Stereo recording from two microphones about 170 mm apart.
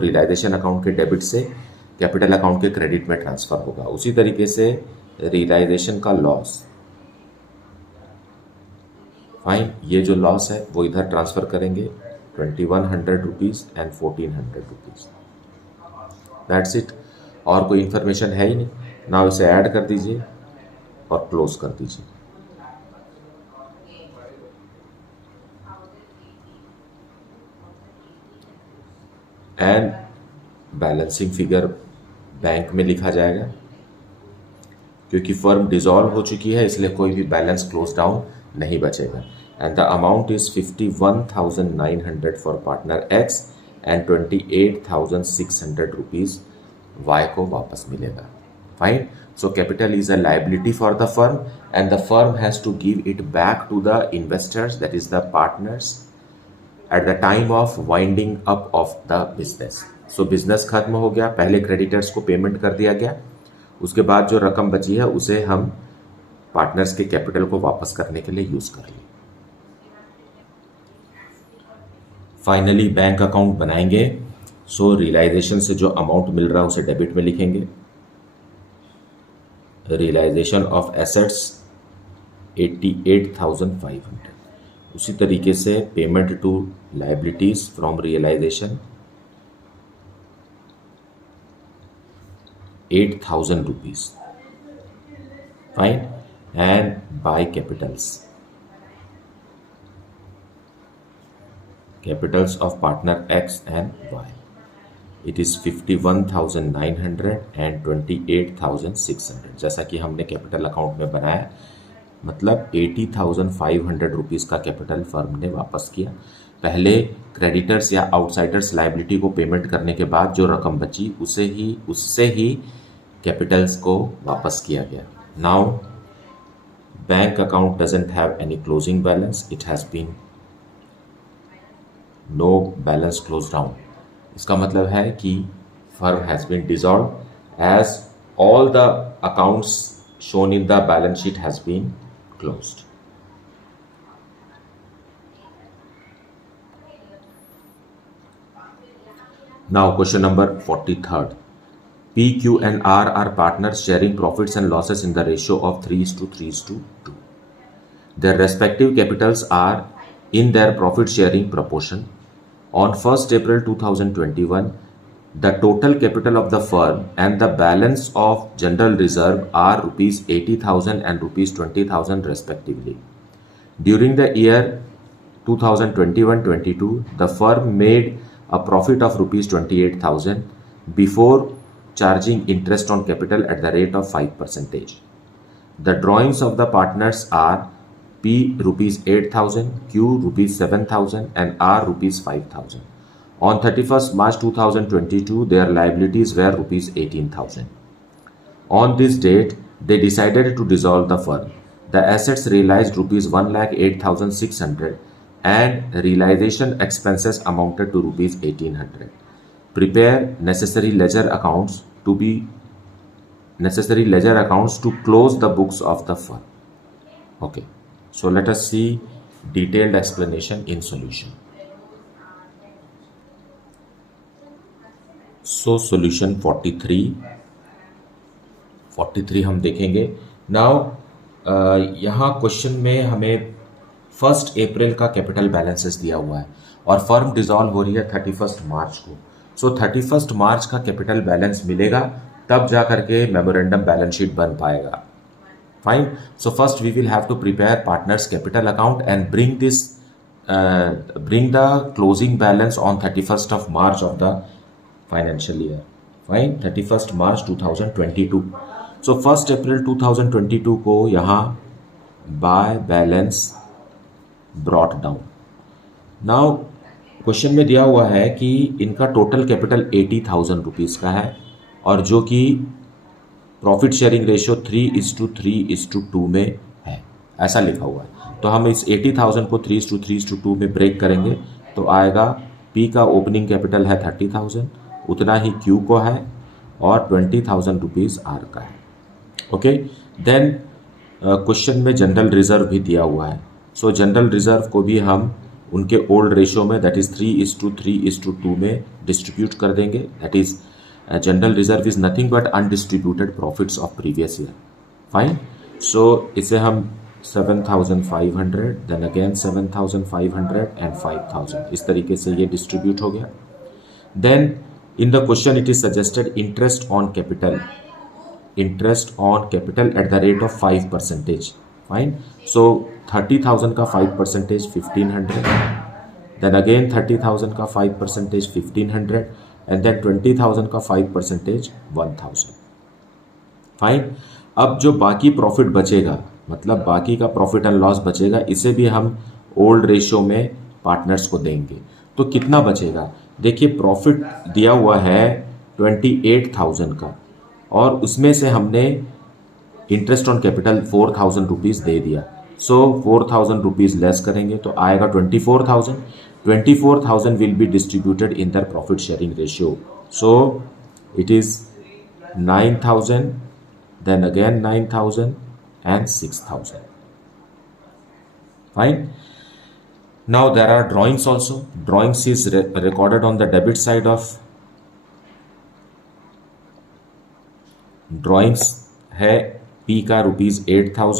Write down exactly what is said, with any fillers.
Realisation account के debit से capital account के क्रेडिट में ट्रांसफ़र होगा। उसी तरीके से रियलाइजेशन का लॉस, फाइन, ये जो लॉस है वो इधर ट्रांसफ़र करेंगे twenty one hundred rupees and fourteen hundred rupees, that's it. और कोई इन्फॉर्मेशन है ही नहीं ना, इसे ऐड कर दीजिए और क्लोज कर दीजिए। एंड बैलेंसिंग फिगर बैंक में लिखा जाएगा, क्योंकि फर्म डिसॉल्व हो चुकी है इसलिए कोई भी बैलेंस क्लोज डाउन नहीं बचेगा। And the amount is fifty one thousand nine hundred for partner x and twenty eight thousand six hundred rupees Y को वापस मिलेगा। Fine, so capital is a liability for the firm and the firm has to give it back to the investors, that is the partners, at the time of winding up of the business. So business खत्म हो गया, पहले creditors को payment कर दिया गया, उसके बाद जो रकम बची है उसे हम पार्टनर्स के कैपिटल को वापस करने के लिए यूज कर लिए। फाइनली बैंक अकाउंट बनाएंगे। सो रियलाइजेशन से जो अमाउंट मिल रहा है उसे डेबिट में लिखेंगे। Realisation of assets eighty eight thousand five hundred. उसी तरीके से payment to liabilities from realisation eight thousand rupees, fine, and bye Capitals, Capitals of partner x and Y, it is fifty one thousand nine hundred and twenty eight thousand six hundred. जैसा कि हमने capital account में बनाया, मतलब eighty thousand five hundred rupees का capital firm ने वापस किया। पहले क्रेडिटर्स या आउटसाइडर्स लायबिलिटी को पेमेंट करने के बाद जो रकम बची उसे ही उससे ही कैपिटल्स को वापस किया गया। Now bank account doesn't have any closing balance, it has been no balance close down. इसका मतलब है कि firm has been dissolve as all the accounts shown in the balance sheet has been closed. Now question number forty-third. P, Q and R are partners sharing profits and losses in the ratio of three is to three is to two. Their respective capitals are in their profit sharing proportion. On first April two thousand twenty-one, the total capital of the firm and the balance of general reserve are rupees eighty thousand and rupees twenty thousand respectively. During the year two thousand twenty-one twenty-two, the firm made a profit of rupees twenty-eight thousand before charging interest on capital at the rate of five percent. The drawings of the partners are P rupees eight thousand, Q rupees seven thousand and R rupees five thousand. On thirty-first March two thousand twenty-two, their liabilities were rupees eighteen thousand. On this date, they decided to dissolve the firm. The assets realized rupees one lakh eight thousand six hundred and realization expenses amounted to rupees eighteen hundred. Prepare necessary ledger accounts to be necessary ledger accounts to close the books of the firm. Okay, so let us see detailed explanation in solution. So solution forty-three forty-three हम देखेंगे. Now uh, यहाँ question में हमें first April का capital balances दिया हुआ है और फर्म डिसॉल्व हो रही है थर्टी फर्स्ट मार्च को. सो थर्टी फर्स्ट मार्च का कैपिटल बैलेंस मिलेगा तब जा करके मेमोरेंडम बैलेंस शीट बन पाएगा. Fine. So first we will have to prepare partners capital account and bring this bring the closing balance on thirty first of March of the financial year. Fine. Thirty first March two thousand twenty two. So first April two thousand twenty two को यहाँ by balance brought down. Now question में दिया हुआ है कि इनका total capital eighty thousand rupees का है और जो कि profit sharing ratio three is to three is to to में है, ऐसा लिखा हुआ है. तो हम इस एटी थाउजेंड को three is to three is to to में ब्रेक करेंगे तो आएगा पी का ओपनिंग कैपिटल है थर्टी थाउजेंड, उतना ही क्यू को है और ट्वेंटी थाउजेंड रुपीज़ आर का है. ओके. देन क्वेश्चन में जनरल रिजर्व भी दिया हुआ है. सो जनरल रिजर्व को भी हम उनके ओल्ड रेशियो में that is three is to three is to to में डिस्ट्रीब्यूट कर देंगे. That is general reserve is nothing but undistributed profits of previous year. Fine. सो इसे हम seven thousand five hundred then again seven thousand five hundred and five thousand इस तरीके से ये distribute हो गया. Then in the question it is suggested interest on capital interest on capital at the rate of five percentage. Fine. So thirty thousand का five percentage fifteen hundred, then again thirty thousand का five percentage fifteen hundred and then twenty thousand का five percentage one thousand. Fine. अब जो बाकी profit बचेगा मतलब बाकी का प्रॉफिट एंड लॉस बचेगा इसे भी हम ओल्ड रेशियो में पार्टनर्स को देंगे. तो कितना बचेगा? देखिए प्रॉफिट दिया हुआ है ट्वेंटी एट थाउजेंड का और उसमें से हमने interest on capital four thousand rupees दे दिया. So four thousand rupees less करेंगे तो आएगा twenty four thousand. Twenty four thousand will be distributed in there profit sharing ratio. So it is nine thousand then again nine thousand and six thousand. Fine. Now there are drawings also. Drawings is re recorded on the debit side of drawings है P का rupees eight thousand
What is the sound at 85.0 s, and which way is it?
Speech, 40° left (ahead or behind).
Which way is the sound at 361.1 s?
30° left (ahead or behind).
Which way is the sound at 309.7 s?
30° left (ahead or behind).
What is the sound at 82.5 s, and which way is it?
Speech, 45° left (ahead or behind).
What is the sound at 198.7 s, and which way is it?
Speech, 25° left (ahead or behind).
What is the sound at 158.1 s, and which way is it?
Speech, 20° left (ahead or behind).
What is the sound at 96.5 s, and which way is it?
Speech, 40° left (ahead or behind).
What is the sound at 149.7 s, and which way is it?
Speech, 25° left (ahead or behind).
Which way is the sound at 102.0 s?
40° left (ahead or behind).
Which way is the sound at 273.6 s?
35° left (ahead or behind).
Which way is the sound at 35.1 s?
30° left (ahead or behind).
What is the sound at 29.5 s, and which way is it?
Speech, 25° left (ahead or behind).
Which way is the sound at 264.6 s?
30° left (ahead or behind).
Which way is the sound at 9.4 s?
25° left (ahead or behind).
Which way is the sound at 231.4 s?
30° left (ahead or behind).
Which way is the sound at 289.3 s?
35° left (ahead or behind).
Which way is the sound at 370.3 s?
40° left (ahead or behind).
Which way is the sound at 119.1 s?
30° left (ahead or behind).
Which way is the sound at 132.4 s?
40° left (ahead or behind).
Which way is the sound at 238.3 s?
10° left (ahead or behind).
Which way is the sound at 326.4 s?
30° left (ahead or behind).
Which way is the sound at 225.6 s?
35° left (ahead or behind).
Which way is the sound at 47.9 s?
15° left (ahead or behind).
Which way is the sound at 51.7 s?
30° left (ahead or behind).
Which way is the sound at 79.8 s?
40° left (ahead or behind).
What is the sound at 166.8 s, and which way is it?
Speech, 20° left (ahead or behind).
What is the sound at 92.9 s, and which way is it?
Speech, 40° left (ahead or behind).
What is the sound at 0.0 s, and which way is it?
Speech, 25° left (ahead or behind).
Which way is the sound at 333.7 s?
35° left (ahead or behind).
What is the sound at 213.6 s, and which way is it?
Speech, 20° left (ahead or behind).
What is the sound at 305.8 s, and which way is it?
Speech, 35° left (ahead or behind).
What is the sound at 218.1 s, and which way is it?
Speech, 25° left (ahead or behind).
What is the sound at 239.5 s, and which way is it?
Speech, 25° left (ahead or behind).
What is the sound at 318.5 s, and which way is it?
A man's voice, 35° left (ahead or behind).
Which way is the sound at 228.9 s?
30° left (ahead or behind).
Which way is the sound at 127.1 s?
40° left (ahead or behind).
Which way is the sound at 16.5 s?
25° left (ahead or behind).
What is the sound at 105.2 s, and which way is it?
Speech, 40° left (ahead or behind).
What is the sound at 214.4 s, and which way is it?
Speech, 20° left (ahead or behind).